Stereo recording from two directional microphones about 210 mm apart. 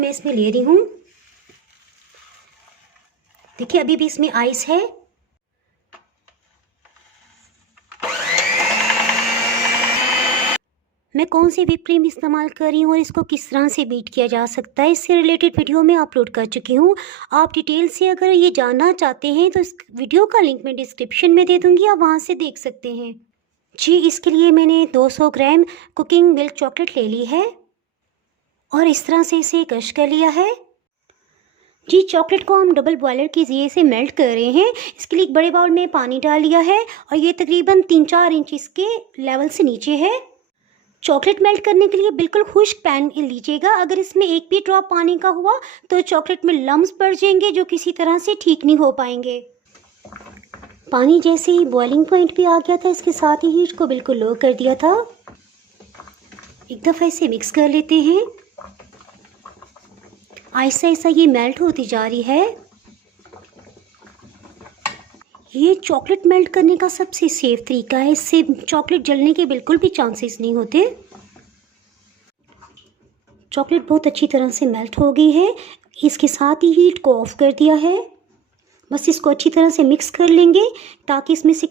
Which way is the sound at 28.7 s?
55° right (ahead or behind).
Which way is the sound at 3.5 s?
45° right (ahead or behind).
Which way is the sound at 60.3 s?
40° right (ahead or behind).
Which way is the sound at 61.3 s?
45° right (ahead or behind).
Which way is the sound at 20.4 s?
50° right (ahead or behind).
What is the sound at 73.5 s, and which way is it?
Speech, 30° right (ahead or behind).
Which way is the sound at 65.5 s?
45° right (ahead or behind).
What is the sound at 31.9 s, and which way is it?
A woman's voice, 30° right (ahead or behind).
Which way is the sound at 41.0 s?
30° right (ahead or behind).